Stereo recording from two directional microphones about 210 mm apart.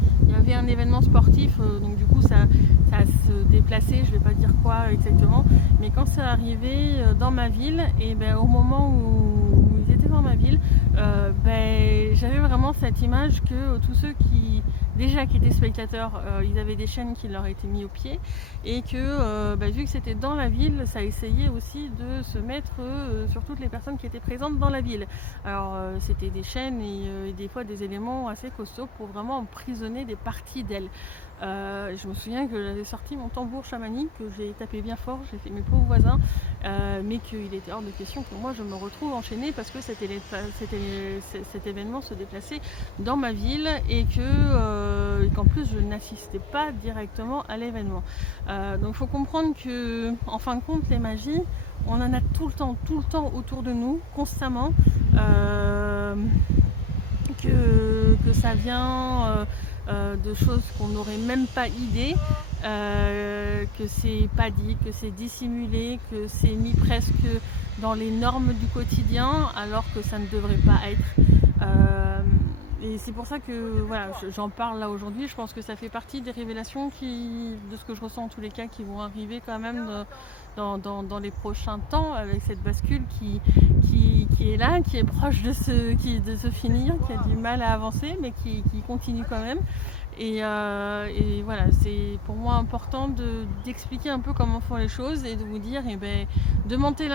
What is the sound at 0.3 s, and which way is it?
Speech, 5° right (ahead or behind).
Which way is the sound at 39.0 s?
5° right (ahead or behind).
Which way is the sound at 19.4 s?
5° right (ahead or behind).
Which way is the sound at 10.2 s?
10° right (ahead or behind).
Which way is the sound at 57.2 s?
10° right (ahead or behind).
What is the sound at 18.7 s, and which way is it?
Speech, centre (ahead or behind).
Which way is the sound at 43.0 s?
5° right (ahead or behind).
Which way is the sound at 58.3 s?
10° right (ahead or behind).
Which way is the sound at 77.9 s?
5° right (ahead or behind).